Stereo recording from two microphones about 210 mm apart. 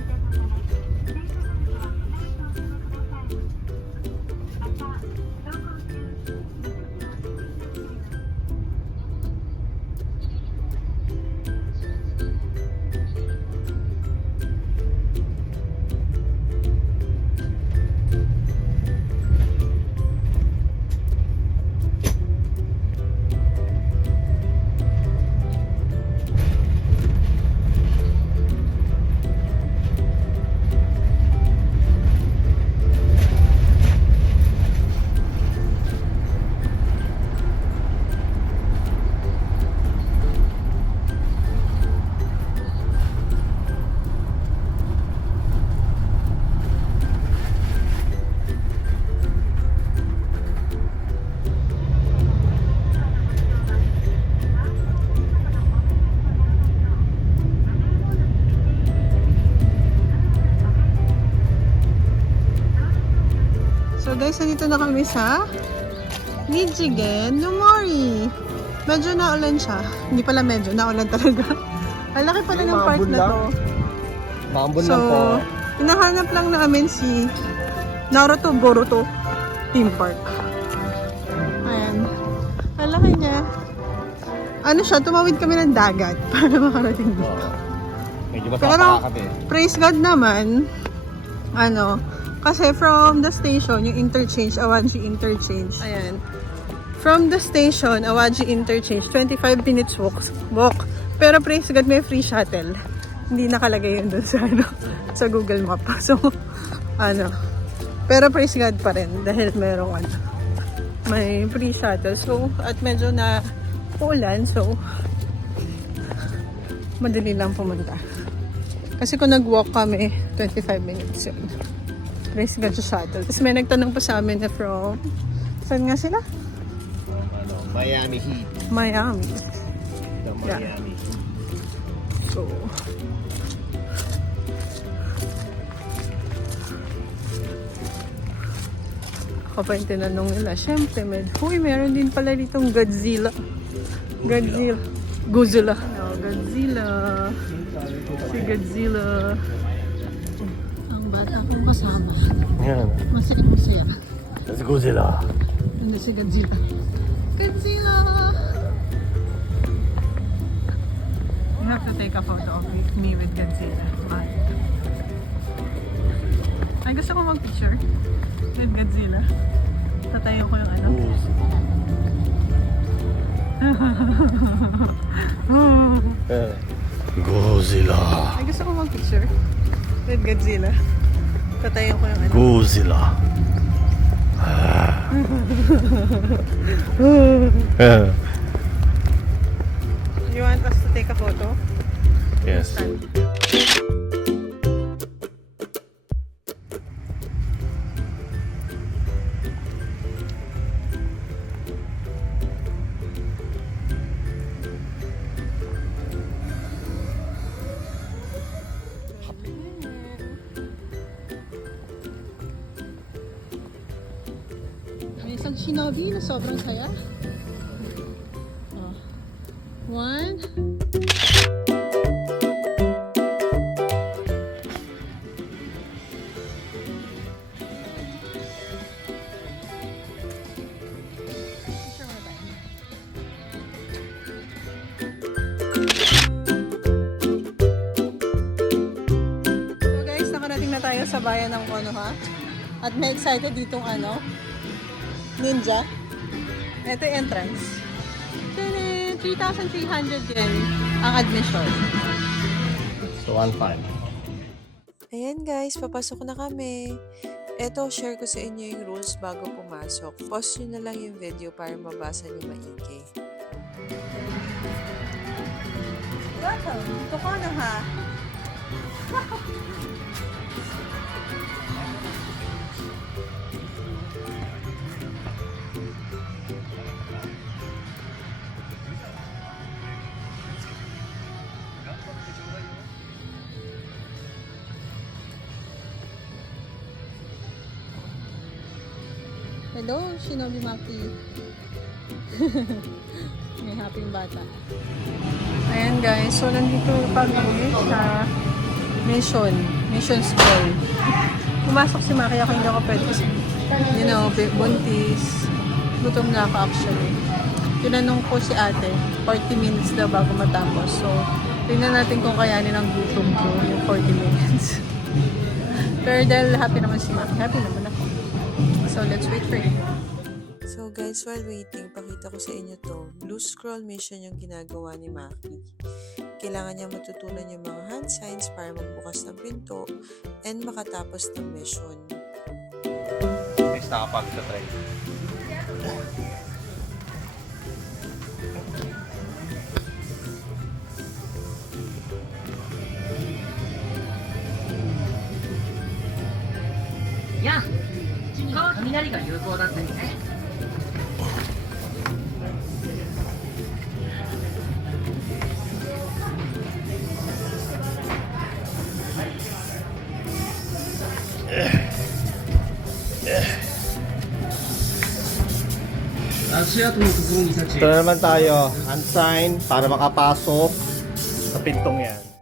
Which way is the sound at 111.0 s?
10° right (ahead or behind).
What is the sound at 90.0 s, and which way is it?
Speech, 20° left (ahead or behind).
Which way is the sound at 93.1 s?
10° left (ahead or behind).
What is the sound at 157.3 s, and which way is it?
Speech, 25° right (ahead or behind).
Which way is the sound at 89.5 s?
5° right (ahead or behind).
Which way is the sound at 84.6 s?
20° left (ahead or behind).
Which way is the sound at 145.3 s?
5° right (ahead or behind).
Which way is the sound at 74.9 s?
15° left (ahead or behind).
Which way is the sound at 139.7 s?
5° right (ahead or behind).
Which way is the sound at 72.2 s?
5° left (ahead or behind).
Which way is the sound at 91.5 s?
15° left (ahead or behind).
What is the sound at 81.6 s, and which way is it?
Music, 5° left (ahead or behind).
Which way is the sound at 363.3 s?
Centre (ahead or behind).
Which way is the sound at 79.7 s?
10° left (ahead or behind).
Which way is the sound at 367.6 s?
10° left (ahead or behind).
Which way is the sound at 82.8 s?
10° left (ahead or behind).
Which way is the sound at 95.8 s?
5° right (ahead or behind).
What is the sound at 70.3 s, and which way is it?
Speech, 5° left (ahead or behind).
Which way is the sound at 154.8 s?
10° right (ahead or behind).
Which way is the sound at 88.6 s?
10° left (ahead or behind).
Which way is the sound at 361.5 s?
5° left (ahead or behind).